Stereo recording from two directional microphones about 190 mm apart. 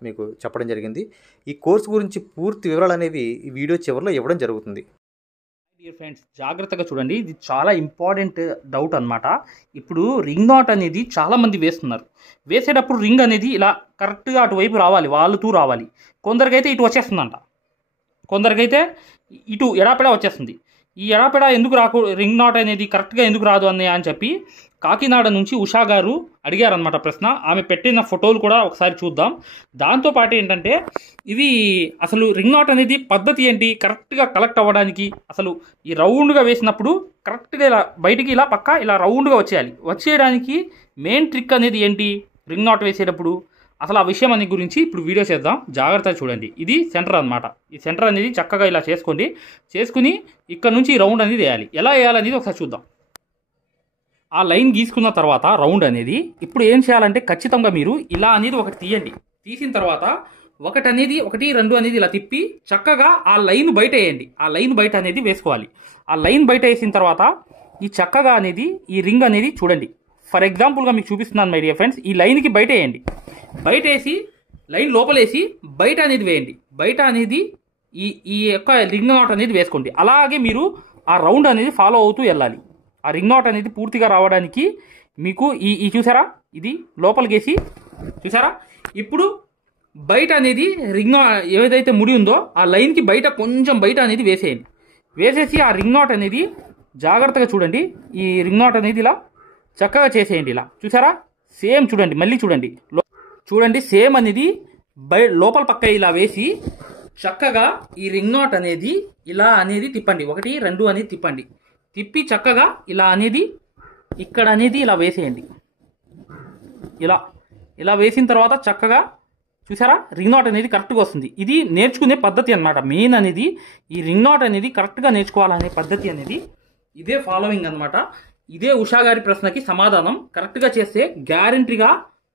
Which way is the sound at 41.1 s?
35° right (ahead or behind).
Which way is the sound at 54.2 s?
40° right (ahead or behind).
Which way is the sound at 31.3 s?
50° right (ahead or behind).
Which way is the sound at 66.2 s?
45° right (ahead or behind).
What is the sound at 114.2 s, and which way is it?
Speech, 70° right (ahead or behind).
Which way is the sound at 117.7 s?
65° right (ahead or behind).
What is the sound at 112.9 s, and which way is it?
Speech, 55° right (ahead or behind).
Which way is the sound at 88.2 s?
40° right (ahead or behind).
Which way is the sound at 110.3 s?
60° right (ahead or behind).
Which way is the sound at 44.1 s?
35° right (ahead or behind).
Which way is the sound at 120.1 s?
65° right (ahead or behind).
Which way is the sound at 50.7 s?
30° right (ahead or behind).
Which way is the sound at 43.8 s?
40° right (ahead or behind).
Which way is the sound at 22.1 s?
40° right (ahead or behind).